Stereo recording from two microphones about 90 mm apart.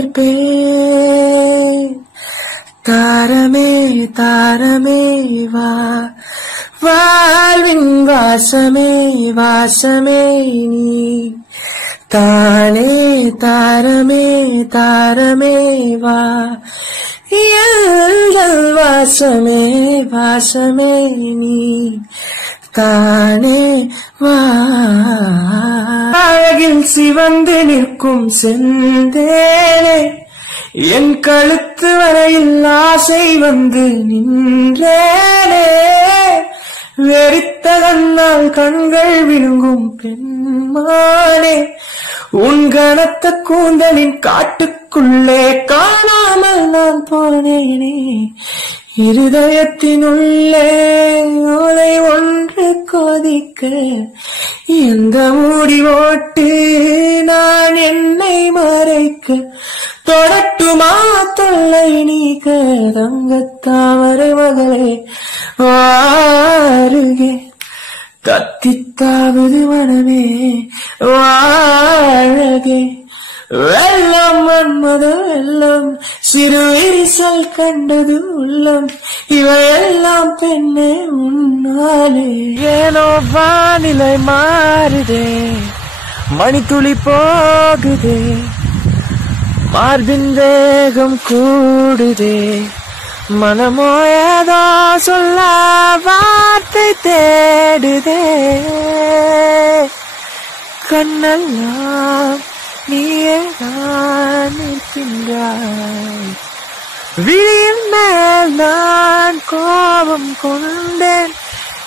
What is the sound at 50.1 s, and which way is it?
Music, 60° left (ahead or behind).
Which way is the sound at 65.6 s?
40° left (ahead or behind).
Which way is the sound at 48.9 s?
45° left (ahead or behind).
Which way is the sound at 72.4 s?
65° left (ahead or behind).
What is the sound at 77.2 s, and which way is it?
Music, 65° left (ahead or behind).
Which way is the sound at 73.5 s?
40° left (ahead or behind).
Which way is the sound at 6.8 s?
40° left (ahead or behind).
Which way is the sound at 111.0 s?
35° left (ahead or behind).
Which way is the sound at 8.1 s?
40° left (ahead or behind).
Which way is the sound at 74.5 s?
55° left (ahead or behind).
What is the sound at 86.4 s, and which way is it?
Speech, 20° left (ahead or behind).